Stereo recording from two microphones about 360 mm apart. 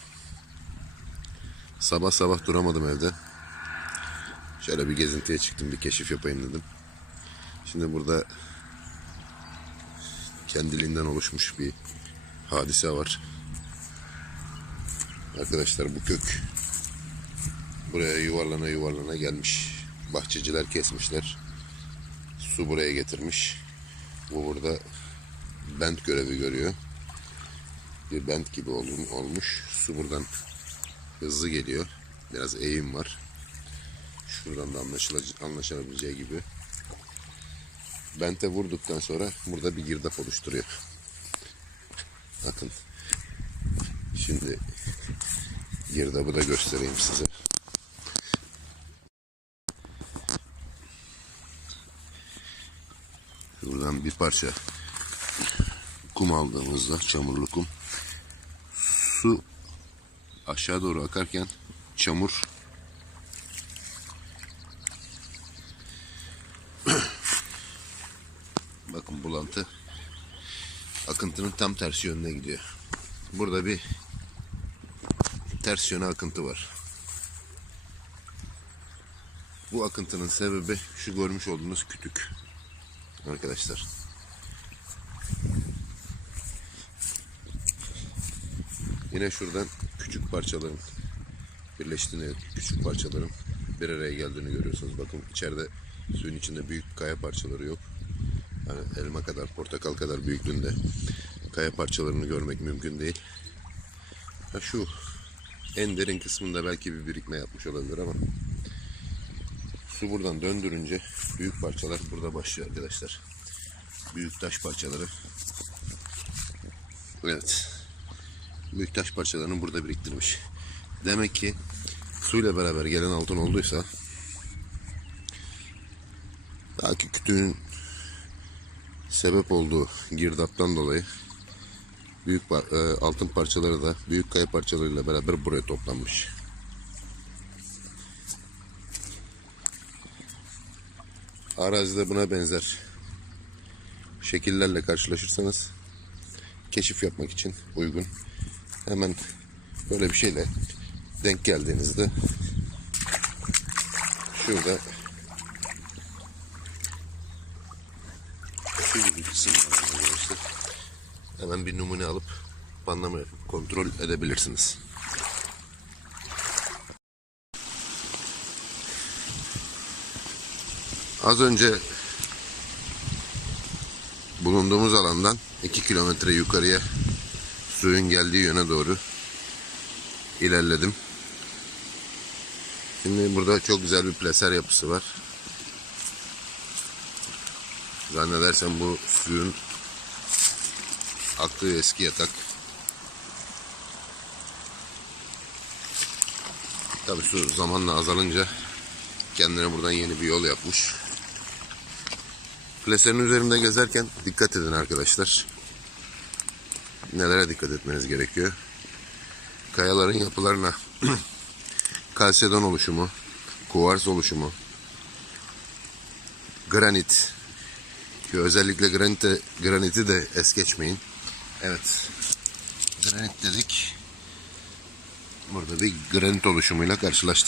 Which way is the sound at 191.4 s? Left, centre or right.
Centre.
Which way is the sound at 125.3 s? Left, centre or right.
Centre.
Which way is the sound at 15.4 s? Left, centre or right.
Centre.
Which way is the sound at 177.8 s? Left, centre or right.
Centre.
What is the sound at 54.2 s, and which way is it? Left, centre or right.
Speech, centre.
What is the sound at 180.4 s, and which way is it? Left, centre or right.
Speech, centre.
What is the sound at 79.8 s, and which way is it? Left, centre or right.
Speech, centre.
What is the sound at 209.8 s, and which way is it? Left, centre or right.
Speech, centre.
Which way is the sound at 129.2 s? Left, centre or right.
Centre.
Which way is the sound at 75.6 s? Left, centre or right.
Centre.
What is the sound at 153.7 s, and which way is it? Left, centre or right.
Boat, centre.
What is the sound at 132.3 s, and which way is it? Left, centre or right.
Speech, centre.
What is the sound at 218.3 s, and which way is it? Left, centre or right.
Speech, centre.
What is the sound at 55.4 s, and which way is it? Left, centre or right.
Walk, centre.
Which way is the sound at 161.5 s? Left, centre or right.
Centre.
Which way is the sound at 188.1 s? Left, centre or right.
Centre.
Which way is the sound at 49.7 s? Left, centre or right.
Right.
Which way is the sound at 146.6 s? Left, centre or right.
Centre.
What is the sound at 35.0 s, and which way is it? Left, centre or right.
Speech, centre.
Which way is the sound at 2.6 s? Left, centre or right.
Right.